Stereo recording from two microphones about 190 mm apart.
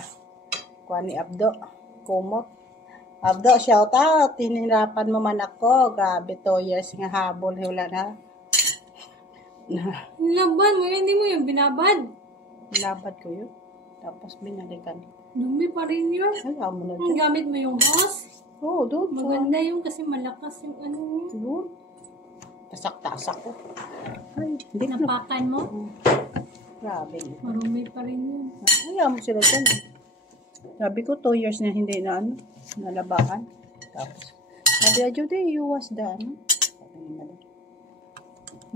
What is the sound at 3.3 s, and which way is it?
A woman's voice, 5° right (ahead or behind).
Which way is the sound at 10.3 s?
60° right (ahead or behind).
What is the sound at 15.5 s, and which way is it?
A woman's voice, 60° right (ahead or behind).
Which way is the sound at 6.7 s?
5° right (ahead or behind).